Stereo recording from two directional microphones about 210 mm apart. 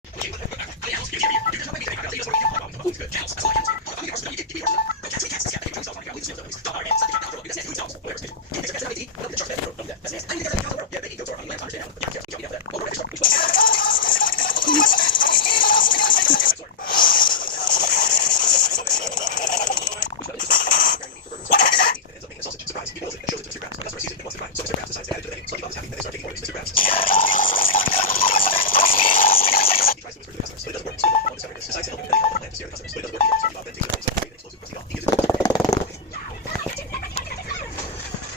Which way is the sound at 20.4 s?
40° left (ahead or behind).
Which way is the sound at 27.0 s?
40° left (ahead or behind).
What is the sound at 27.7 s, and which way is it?
Dog, 40° left (ahead or behind).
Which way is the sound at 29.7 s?
45° left (ahead or behind).